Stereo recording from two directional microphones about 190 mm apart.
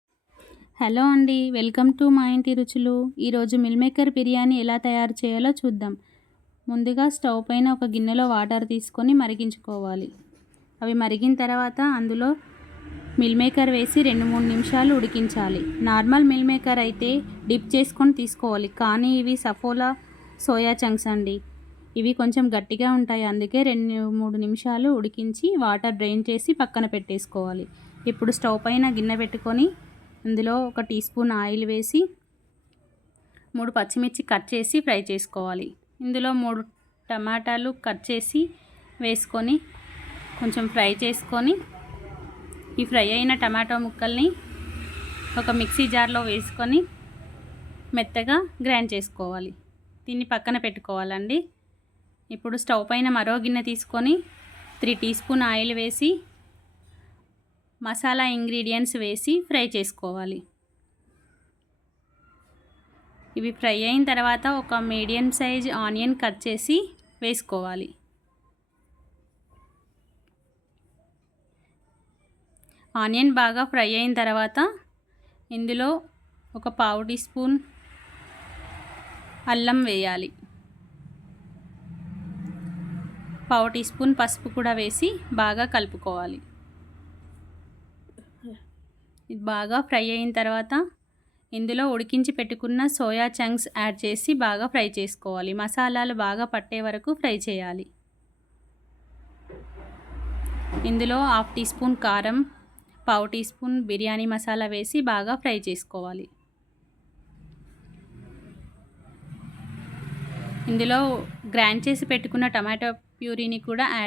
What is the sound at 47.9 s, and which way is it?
A woman's voice, 5° left (ahead or behind).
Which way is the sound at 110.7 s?
Centre (ahead or behind).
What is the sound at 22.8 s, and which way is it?
A woman's voice, 20° left (ahead or behind).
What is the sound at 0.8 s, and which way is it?
A woman's voice, 25° left (ahead or behind).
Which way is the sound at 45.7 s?
5° left (ahead or behind).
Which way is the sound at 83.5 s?
Centre (ahead or behind).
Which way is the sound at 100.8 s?
Centre (ahead or behind).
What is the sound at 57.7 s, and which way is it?
A woman's voice, centre (ahead or behind).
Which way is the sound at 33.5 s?
10° left (ahead or behind).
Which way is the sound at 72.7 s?
Centre (ahead or behind).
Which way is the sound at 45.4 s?
5° left (ahead or behind).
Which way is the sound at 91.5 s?
Centre (ahead or behind).